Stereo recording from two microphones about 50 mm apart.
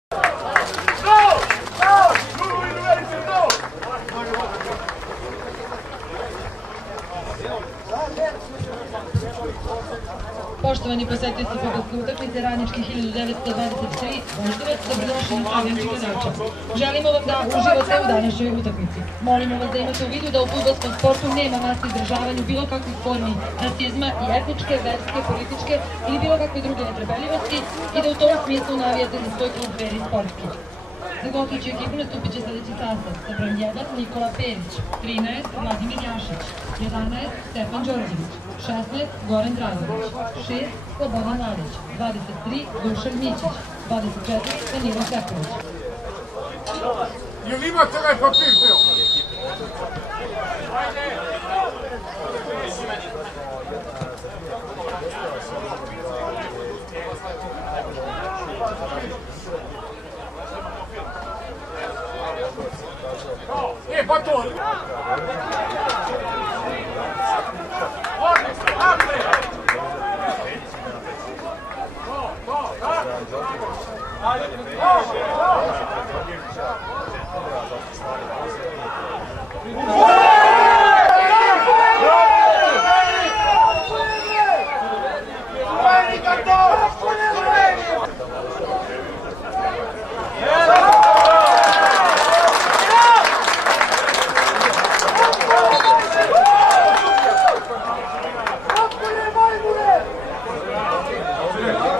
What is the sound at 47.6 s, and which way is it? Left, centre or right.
Speech, left.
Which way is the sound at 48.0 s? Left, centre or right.
Centre.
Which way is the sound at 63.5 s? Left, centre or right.
Centre.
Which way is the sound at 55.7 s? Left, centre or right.
Centre.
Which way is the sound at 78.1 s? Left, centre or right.
Centre.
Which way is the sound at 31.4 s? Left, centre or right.
Centre.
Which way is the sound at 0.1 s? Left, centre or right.
Centre.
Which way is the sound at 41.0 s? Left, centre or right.
Centre.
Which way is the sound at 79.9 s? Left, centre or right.
Centre.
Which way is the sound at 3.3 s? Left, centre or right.
Left.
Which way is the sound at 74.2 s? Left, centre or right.
Centre.